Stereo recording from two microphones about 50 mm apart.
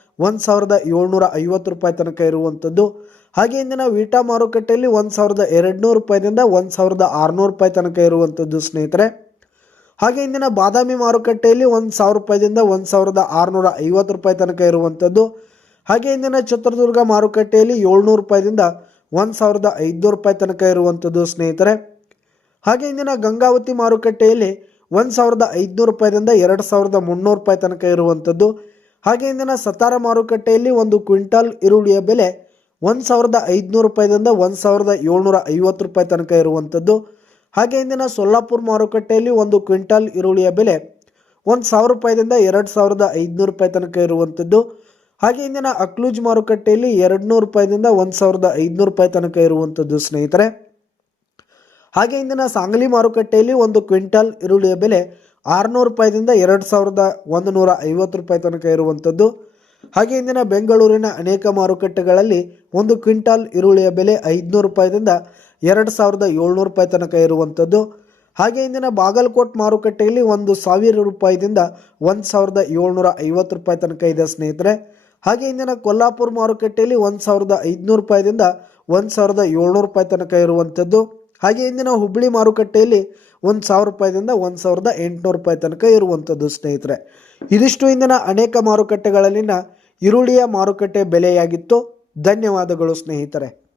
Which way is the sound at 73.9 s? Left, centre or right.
Left.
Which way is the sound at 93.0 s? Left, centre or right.
Left.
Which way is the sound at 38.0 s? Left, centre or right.
Centre.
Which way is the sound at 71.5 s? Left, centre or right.
Left.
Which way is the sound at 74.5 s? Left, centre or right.
Left.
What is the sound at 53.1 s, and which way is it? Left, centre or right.
Speech, left.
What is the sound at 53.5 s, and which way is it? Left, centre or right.
Speech, centre.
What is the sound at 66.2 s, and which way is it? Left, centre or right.
A man's voice, left.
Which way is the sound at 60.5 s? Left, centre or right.
Left.